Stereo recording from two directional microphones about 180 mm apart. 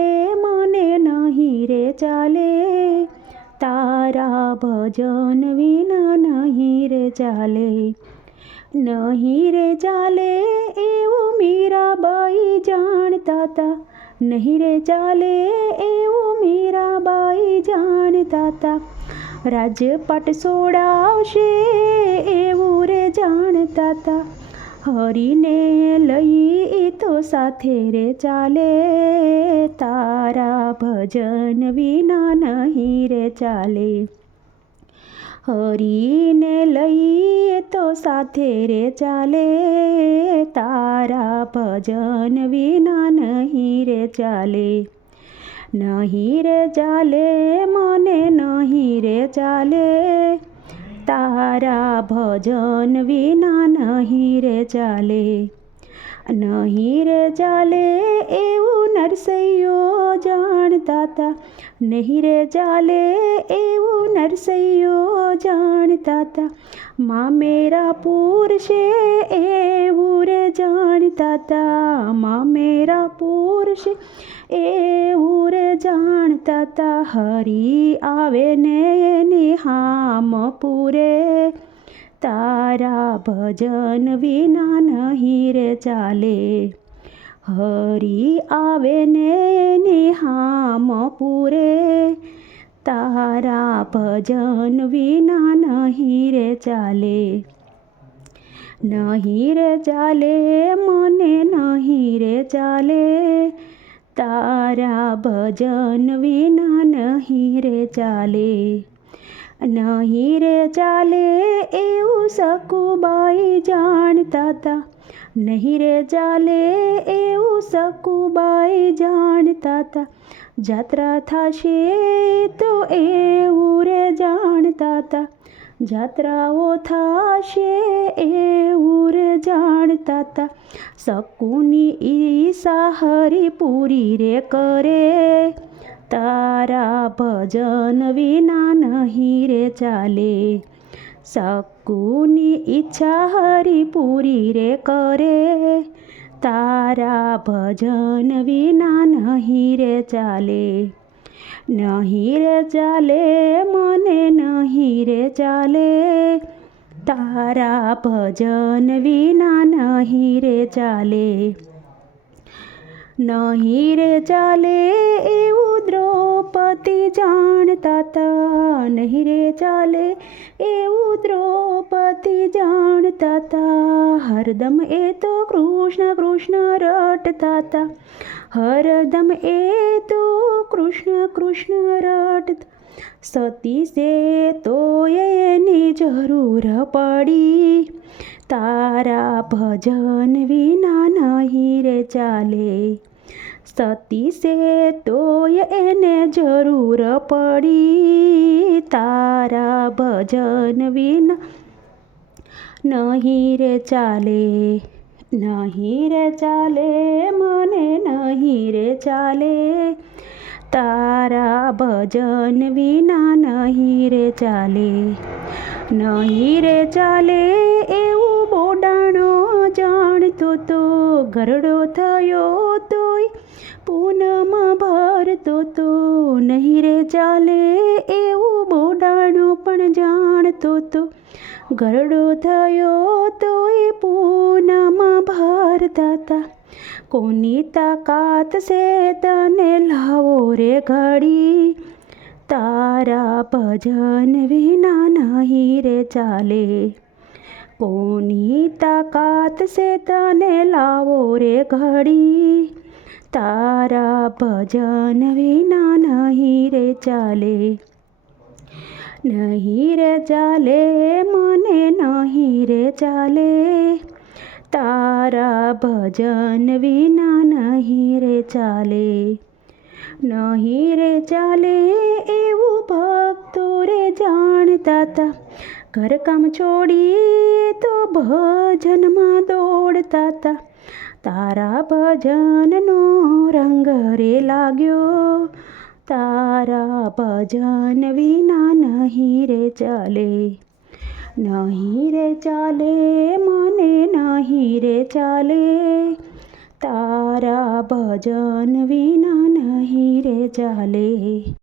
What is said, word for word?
મને નહીં રે ચાલે, તારા ભજન વિના નહીં રે ચાલે, નહીં રે ચાલે એવું મીરાબાઈ જાણતા તા, નહીં રે ચાલે એવું મીરાબાઈ જાણતા તા, રાજપાટ સોડાવશે એવું રે જાણતા તા, હરીને લઈ તો સાથે રે ચાલે, તારા ભજન વિના નહીં રે ચાલે, હરીને લઈએ તો સાથે રે ચાલે, તારા ભજન વિના નહીં રે ચાલે, નહીં રે ચાલે મને નહીં રે ચાલે, તારા ભજન વિના નહીં રે ચાલે, નહીં રે ચાલે એવું નરસૈયો જાણતા તા, નહીં રે ચાલે એવું નરસૈયો જાણતા તા, મામેરા પૂરશે એવું રે જાણતા તા, મામેરા પૂરશે એવું રે જાણતા તા, હરી આવે ને એની હામ પૂરે, તારા ભજન વિના નહીં રે ચાલે, હરી આવે ને એની હામ પૂરે, તારા ભજન વિના નહીં રે ચાલે, નહીં રે ચાલે મને નહીં રે ચાલે, તારા ભજન વિના નહીં રે ચાલે, નહીં રે ચાલે એવું સકુબાઈ જાણતા તા, નહીં રે ચાલે એવું સકુબાઈ જાણતા તા, જાત્રા થશે તો એવું રે જાણતા તા, જાત્રાઓ થશે એવું રે જાણતા તા, સકુની ઈચ્છા હરી પૂરી રે કરે, તારા ભજન વિના નહીં રે ચાલે, સકુની ઈચ્છા હરી પૂરી રે કરે, તારા ભજન વિના નહીં રે ચાલે, નહીં રે ચાલે મને નહીં રે ચાલે, તારા ભજન વિના નહીં રે ચાલે. નહીં રે ચાલે એવું દ્રૌપદી જાણતા તા, નહીં રે ચાલે એવું દ્રૌપદી જાણતા તા. હરદમ એ તો કૃષ્ણ કૃષ્ણ રટતા તા, હરદમ એ તો કૃષ્ણ કૃષ્ણ રટતા. સતી સે તો એની જરૂર પડી, તારા ભજન વિના નહીં રે ચાલે. સતી સે તોય એને જરૂર પડી, તારા ભજન વિના નહીં રે ચાલે. નહીં રે ચાલે મને નહીં રે ચાલે, તારા ભજન વિના નહીં રે ચાલે. નહીં રે ચાલે એવું બોડાણો જાણતો તો, ગરડો થયો તોય પૂનમ ભરતો તો. નહીં રે ચાલે એવું બોડાણો પણ જાણતો તો, ગરડો થયો તોય પૂનમ ભરતા તા. કોની તાકાત છે તને લાવો રે ઘડી, તારા ભજન વિના નહીં રે ચાલે. કોની તાકાત છે તને લાવો રે ઘડી, તારા ભજન વિના નહીં રે ચાલે. નહીં રે ચાલે મને નહીં રે ચાલે, તારા ભજન વિના નહીં રે ચાલે. નહીં રે ચાલે એવું ભક્તો રે જાણતા તા, ઘરકામ છોડી તો ભજનમાં દોડતા તા. તારા ભજનનો રંગ રે લાગ્યો, તારા ભજન વિના નહીં રે ચાલે. નહીં રે ચાલે મને નહીં રે ચાલે, તારા ભજન વિના નહીં રે ચાલે.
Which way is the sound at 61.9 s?
45° right (ahead or behind).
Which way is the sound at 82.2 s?
45° right (ahead or behind).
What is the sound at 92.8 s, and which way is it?
Speech, 45° right (ahead or behind).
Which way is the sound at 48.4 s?
45° right (ahead or behind).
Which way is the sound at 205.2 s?
30° right (ahead or behind).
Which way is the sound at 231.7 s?
35° right (ahead or behind).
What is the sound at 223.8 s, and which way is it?
Mantra, 45° right (ahead or behind).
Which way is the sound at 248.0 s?
40° right (ahead or behind).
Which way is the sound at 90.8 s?
35° right (ahead or behind).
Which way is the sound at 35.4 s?
40° right (ahead or behind).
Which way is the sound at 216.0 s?
50° right (ahead or behind).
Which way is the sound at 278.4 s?
55° right (ahead or behind).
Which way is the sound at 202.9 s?
40° right (ahead or behind).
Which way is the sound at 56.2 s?
40° right (ahead or behind).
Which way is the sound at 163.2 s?
45° right (ahead or behind).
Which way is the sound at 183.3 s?
40° right (ahead or behind).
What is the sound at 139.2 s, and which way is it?
Mantra, 45° right (ahead or behind).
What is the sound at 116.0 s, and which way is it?
Speech, 45° right (ahead or behind).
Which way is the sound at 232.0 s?
45° right (ahead or behind).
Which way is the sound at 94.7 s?
40° right (ahead or behind).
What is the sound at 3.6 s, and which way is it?
Speech, 40° right (ahead or behind).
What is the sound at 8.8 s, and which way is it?
Speech, 30° right (ahead or behind).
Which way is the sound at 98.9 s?
45° right (ahead or behind).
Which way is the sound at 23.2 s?
40° right (ahead or behind).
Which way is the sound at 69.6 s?
50° right (ahead or behind).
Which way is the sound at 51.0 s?
45° right (ahead or behind).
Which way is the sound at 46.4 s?
45° right (ahead or behind).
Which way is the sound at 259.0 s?
50° right (ahead or behind).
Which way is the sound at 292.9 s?
40° right (ahead or behind).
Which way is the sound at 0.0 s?
40° right (ahead or behind).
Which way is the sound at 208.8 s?
45° right (ahead or behind).